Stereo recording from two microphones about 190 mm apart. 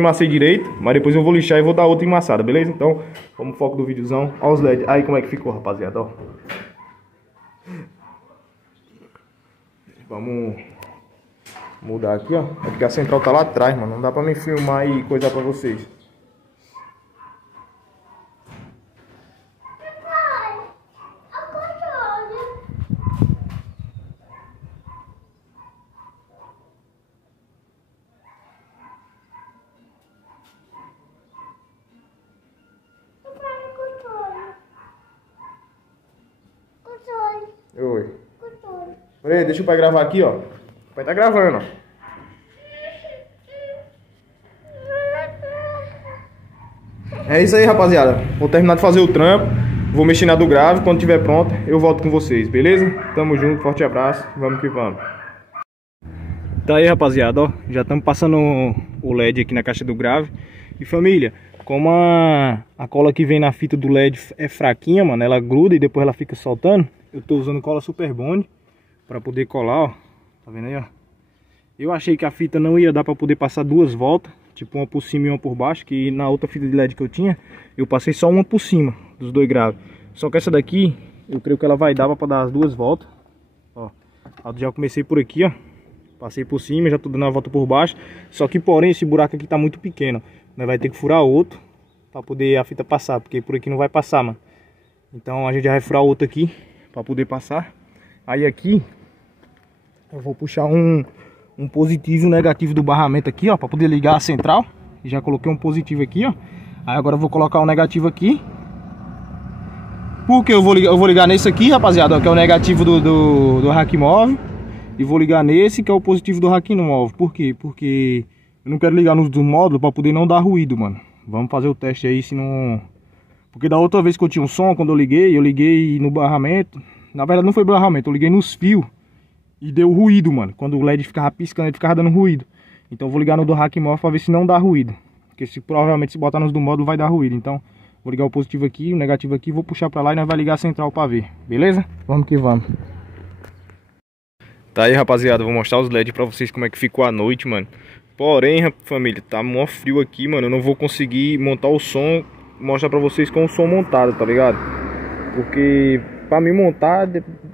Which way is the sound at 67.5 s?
5° left (ahead or behind).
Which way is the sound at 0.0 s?
5° right (ahead or behind).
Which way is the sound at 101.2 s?
15° left (ahead or behind).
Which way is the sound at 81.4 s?
20° right (ahead or behind).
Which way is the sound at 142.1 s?
25° right (ahead or behind).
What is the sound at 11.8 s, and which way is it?
Speech, 15° left (ahead or behind).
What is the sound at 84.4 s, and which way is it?
Speech, 5° right (ahead or behind).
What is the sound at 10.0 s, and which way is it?
Speech, 5° left (ahead or behind).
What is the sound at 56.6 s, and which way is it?
Speech, 5° right (ahead or behind).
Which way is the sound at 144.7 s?
5° right (ahead or behind).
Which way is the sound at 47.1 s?
10° left (ahead or behind).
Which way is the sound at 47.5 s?
10° left (ahead or behind).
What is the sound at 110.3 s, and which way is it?
Speech, 5° left (ahead or behind).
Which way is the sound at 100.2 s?
10° right (ahead or behind).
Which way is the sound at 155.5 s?
10° right (ahead or behind).